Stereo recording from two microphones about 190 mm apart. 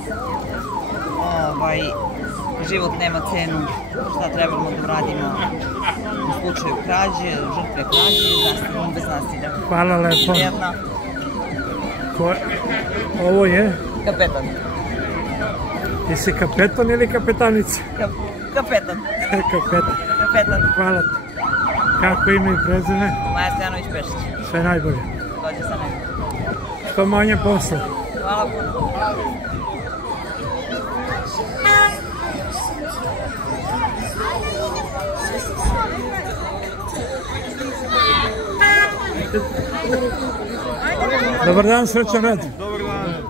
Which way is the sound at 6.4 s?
40° left (ahead or behind).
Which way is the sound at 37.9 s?
35° right (ahead or behind).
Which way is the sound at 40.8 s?
65° right (ahead or behind).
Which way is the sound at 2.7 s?
50° left (ahead or behind).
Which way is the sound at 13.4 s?
15° right (ahead or behind).